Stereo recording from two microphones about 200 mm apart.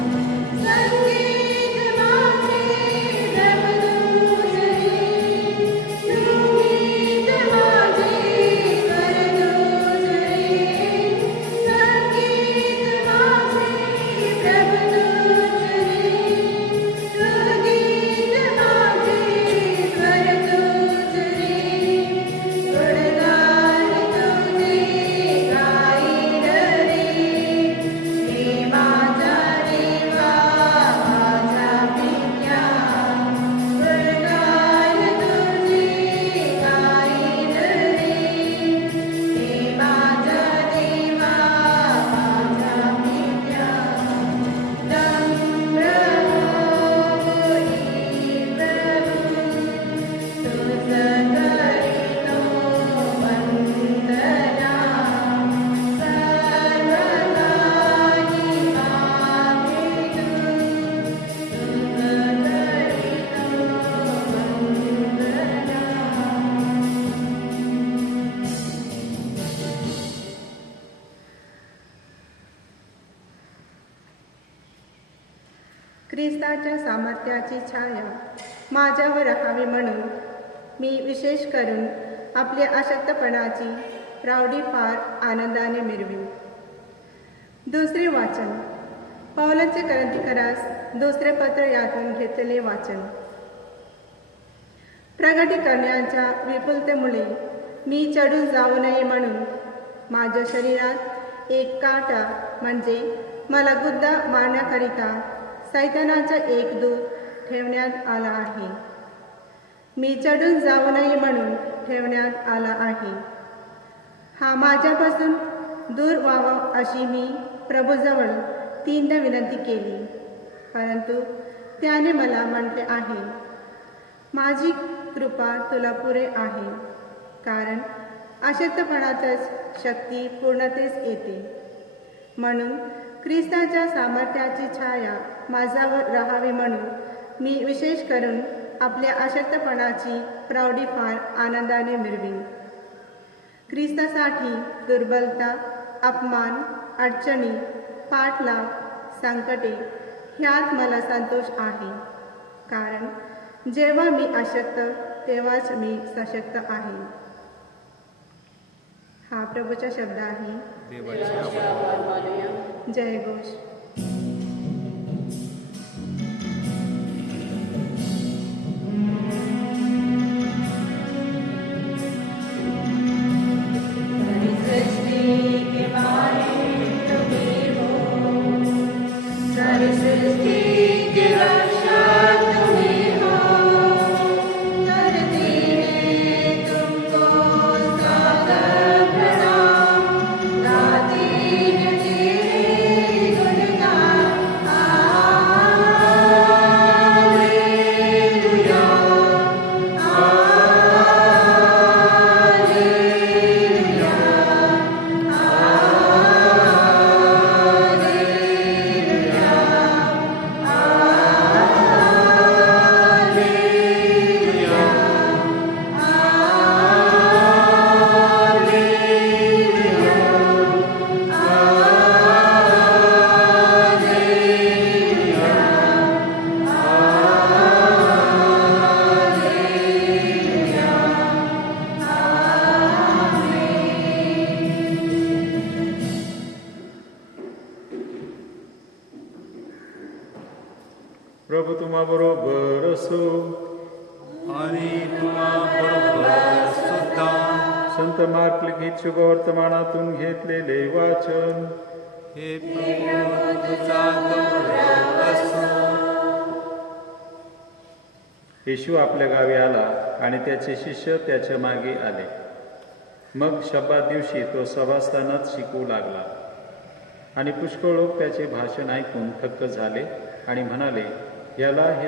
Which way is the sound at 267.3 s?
55° right (ahead or behind).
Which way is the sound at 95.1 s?
55° right (ahead or behind).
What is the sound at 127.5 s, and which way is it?
A woman's voice, 50° right (ahead or behind).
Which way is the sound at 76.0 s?
55° right (ahead or behind).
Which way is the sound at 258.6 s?
55° right (ahead or behind).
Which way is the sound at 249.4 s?
50° right (ahead or behind).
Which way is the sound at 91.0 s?
50° right (ahead or behind).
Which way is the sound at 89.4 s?
50° right (ahead or behind).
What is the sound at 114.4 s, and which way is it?
A woman's voice, 55° right (ahead or behind).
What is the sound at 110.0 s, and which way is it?
A woman's voice, 55° right (ahead or behind).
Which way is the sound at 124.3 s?
50° right (ahead or behind).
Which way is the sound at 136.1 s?
55° right (ahead or behind).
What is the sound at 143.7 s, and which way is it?
A woman's voice, 55° right (ahead or behind).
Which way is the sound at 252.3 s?
Centre (ahead or behind).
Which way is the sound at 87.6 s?
50° right (ahead or behind).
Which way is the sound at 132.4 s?
50° right (ahead or behind).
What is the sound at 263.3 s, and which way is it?
A man's voice, 50° right (ahead or behind).